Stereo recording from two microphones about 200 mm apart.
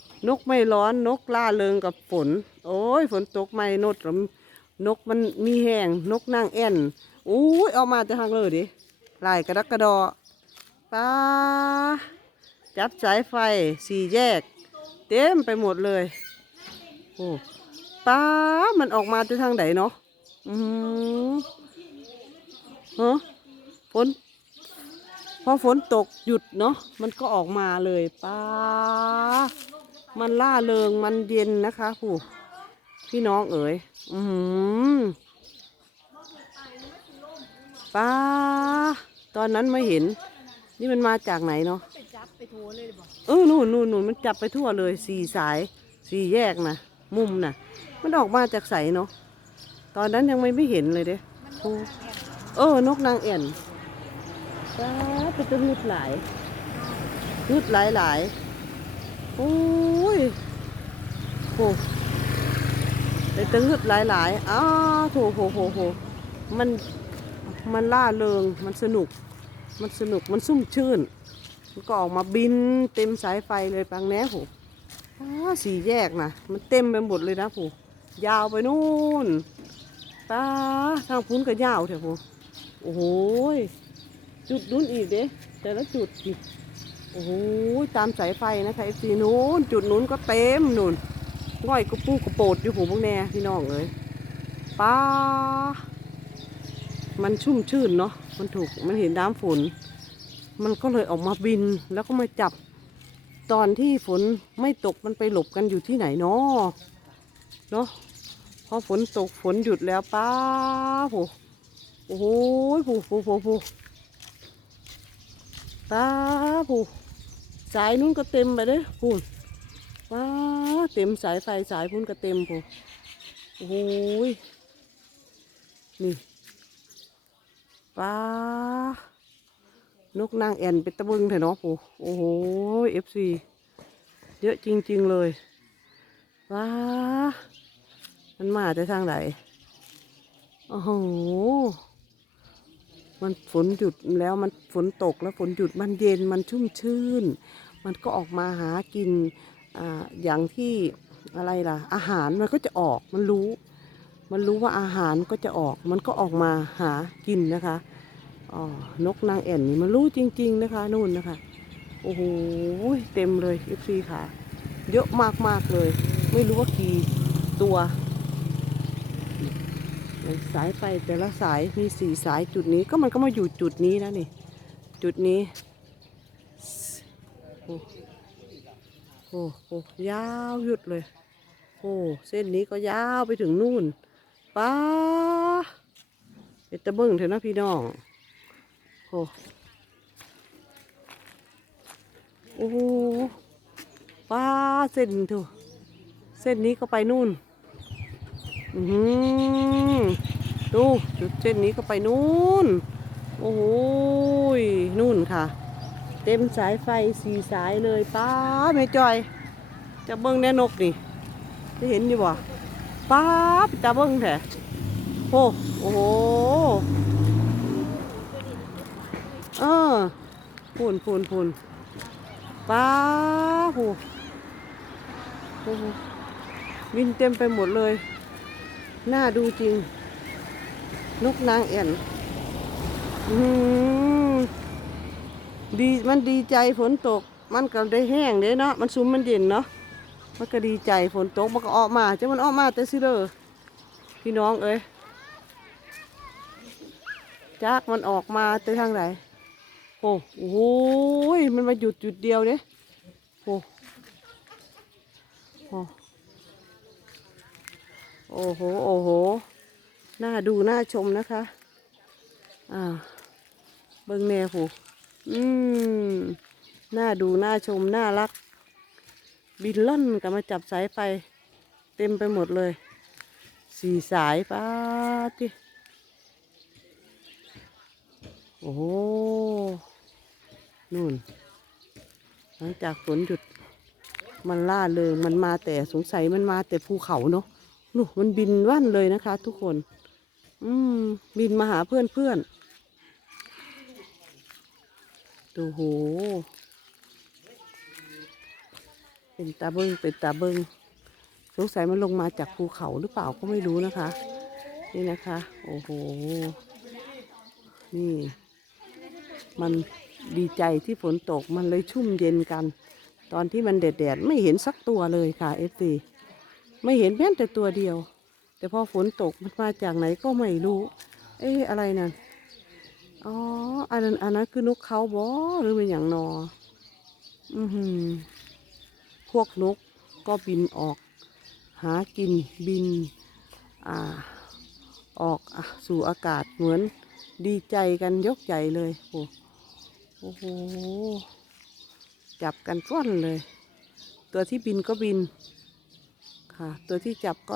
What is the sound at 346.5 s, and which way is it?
A woman's voice, centre (ahead or behind).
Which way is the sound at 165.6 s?
55° left (ahead or behind).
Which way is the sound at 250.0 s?
30° left (ahead or behind).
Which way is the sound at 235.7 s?
10° left (ahead or behind).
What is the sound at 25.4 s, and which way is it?
Speech, 15° left (ahead or behind).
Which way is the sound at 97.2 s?
5° right (ahead or behind).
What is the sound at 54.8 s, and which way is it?
Speech, 30° left (ahead or behind).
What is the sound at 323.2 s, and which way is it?
Speech, 20° left (ahead or behind).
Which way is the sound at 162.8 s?
5° left (ahead or behind).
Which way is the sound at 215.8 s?
20° left (ahead or behind).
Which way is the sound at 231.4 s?
20° left (ahead or behind).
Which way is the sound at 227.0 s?
10° left (ahead or behind).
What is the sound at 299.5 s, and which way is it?
Speech, 20° left (ahead or behind).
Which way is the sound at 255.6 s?
20° left (ahead or behind).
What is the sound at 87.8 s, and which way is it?
Speech, 20° left (ahead or behind).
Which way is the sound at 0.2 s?
5° left (ahead or behind).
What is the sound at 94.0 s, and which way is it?
Vehicle, 50° right (ahead or behind).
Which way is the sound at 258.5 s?
15° left (ahead or behind).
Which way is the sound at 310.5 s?
5° left (ahead or behind).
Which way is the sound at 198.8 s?
5° left (ahead or behind).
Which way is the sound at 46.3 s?
10° left (ahead or behind).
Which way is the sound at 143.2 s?
20° left (ahead or behind).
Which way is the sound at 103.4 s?
20° left (ahead or behind).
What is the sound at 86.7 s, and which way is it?
Speech, 50° left (ahead or behind).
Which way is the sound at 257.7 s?
10° left (ahead or behind).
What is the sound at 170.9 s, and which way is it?
Speech, 55° left (ahead or behind).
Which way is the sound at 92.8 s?
10° left (ahead or behind).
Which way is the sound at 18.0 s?
5° left (ahead or behind).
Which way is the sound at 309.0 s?
50° right (ahead or behind).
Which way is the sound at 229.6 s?
20° left (ahead or behind).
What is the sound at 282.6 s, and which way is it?
Speech, 5° left (ahead or behind).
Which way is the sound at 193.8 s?
15° left (ahead or behind).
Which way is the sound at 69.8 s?
15° left (ahead or behind).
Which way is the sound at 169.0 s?
35° left (ahead or behind).